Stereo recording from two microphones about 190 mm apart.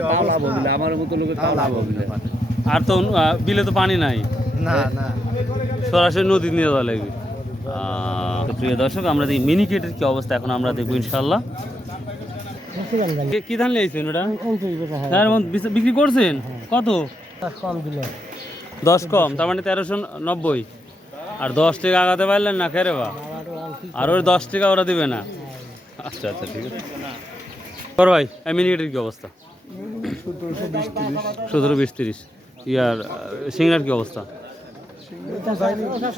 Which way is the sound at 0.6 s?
55° right (ahead or behind).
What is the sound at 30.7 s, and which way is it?
Speech, 60° right (ahead or behind).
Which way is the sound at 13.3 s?
5° left (ahead or behind).